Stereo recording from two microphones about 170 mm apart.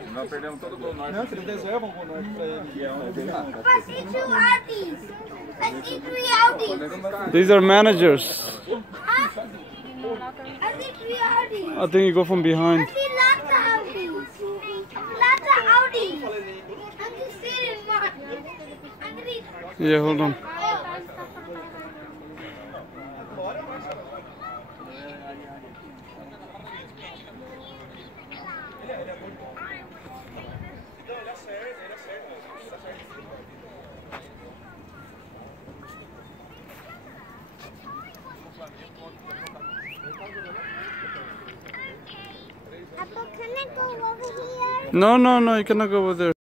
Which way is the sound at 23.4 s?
55° left (ahead or behind).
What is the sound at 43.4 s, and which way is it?
Speech, 40° left (ahead or behind).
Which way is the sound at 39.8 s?
55° left (ahead or behind).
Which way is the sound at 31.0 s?
60° left (ahead or behind).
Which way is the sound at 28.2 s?
25° left (ahead or behind).